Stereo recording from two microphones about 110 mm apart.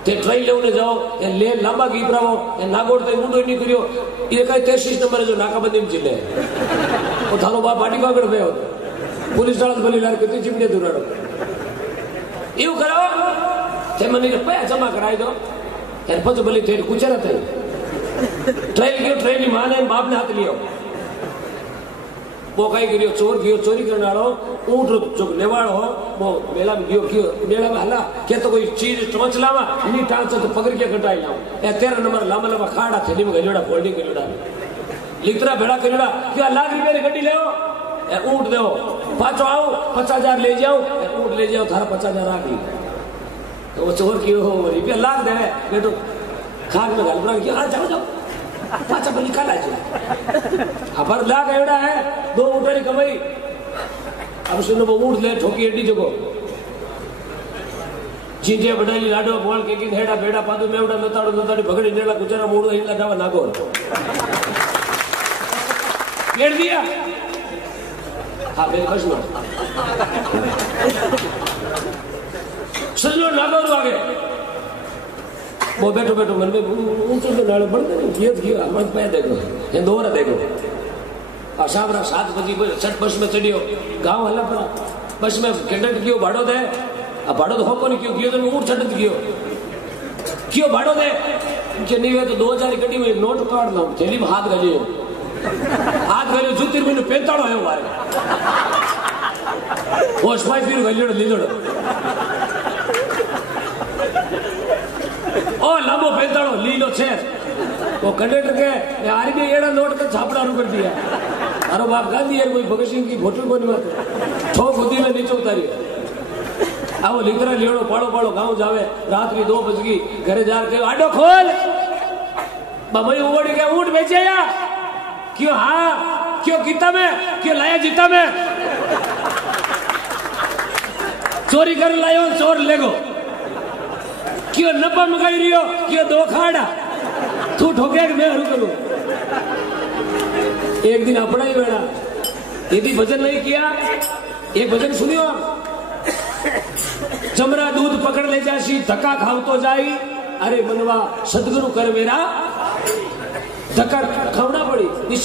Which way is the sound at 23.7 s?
50° right (ahead or behind).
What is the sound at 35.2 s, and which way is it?
A man's voice, 45° right (ahead or behind).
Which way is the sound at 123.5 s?
45° right (ahead or behind).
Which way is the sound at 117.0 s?
50° right (ahead or behind).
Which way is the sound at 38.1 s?
45° right (ahead or behind).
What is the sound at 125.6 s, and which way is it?
A man's voice, centre (ahead or behind).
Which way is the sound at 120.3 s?
45° right (ahead or behind).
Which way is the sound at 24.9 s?
45° right (ahead or behind).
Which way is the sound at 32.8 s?
45° right (ahead or behind).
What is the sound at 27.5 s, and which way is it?
A man's voice, 45° right (ahead or behind).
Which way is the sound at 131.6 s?
Centre (ahead or behind).